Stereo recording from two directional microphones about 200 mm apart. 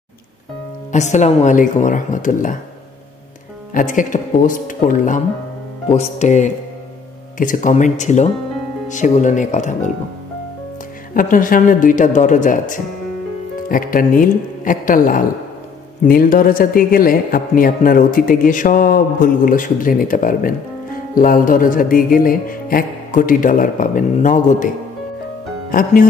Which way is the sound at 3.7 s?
40° left (ahead or behind).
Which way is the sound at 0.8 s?
35° left (ahead or behind).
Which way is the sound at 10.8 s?
40° left (ahead or behind).